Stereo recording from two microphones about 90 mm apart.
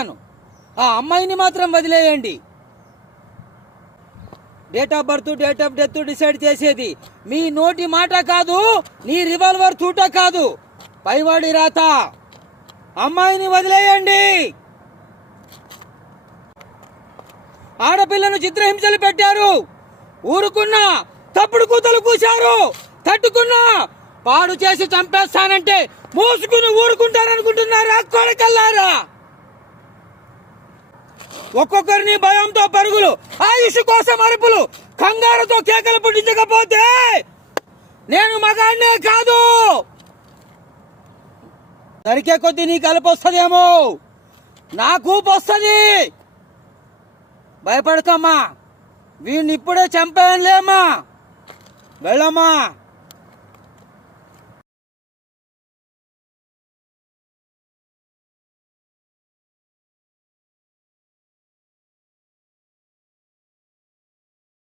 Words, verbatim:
ఆ అమ్మాయిని మాత్రం వదిలేయండి. Date of birth date of death decide చేసేది మీ నోటి మాట కాదు, నీ రివాల్వర్ తూట కాదు, పైవాడి రాత. అమ్మాయిని వదిలేయండి. ఆడపిల్లను చిత్రహింసలు పెట్టారు, ఊరుకున్నా తప్పుడు కూతలు కూశారు, తట్టుకున్నా పాడు చేసి చంపేస్తానంటే మోసుకుని ఊరుకుంటారనుకుంటున్నారా కొడకల్లారా? ఒక్కొక్కరిని భయంతో పరుగులు, ఆయుష్ కోసం అరుపులు, కంగారుతో కేకలు పుట్టించకపోతే నేను మగాన్నే కాదు. దరికే కొద్దీ నీ కలుపు వస్తుందేమో, నా కూపు వస్తుంది. భయపడకమ్మా, వీడిని ఇప్పుడే చంపేయలేమ్మా. వెళ్ళమ్మా.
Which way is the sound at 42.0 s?
35° right (ahead or behind).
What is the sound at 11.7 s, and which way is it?
Speech, 30° right (ahead or behind).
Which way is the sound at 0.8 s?
30° right (ahead or behind).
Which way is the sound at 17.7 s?
30° right (ahead or behind).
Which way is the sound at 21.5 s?
40° right (ahead or behind).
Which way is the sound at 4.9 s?
25° right (ahead or behind).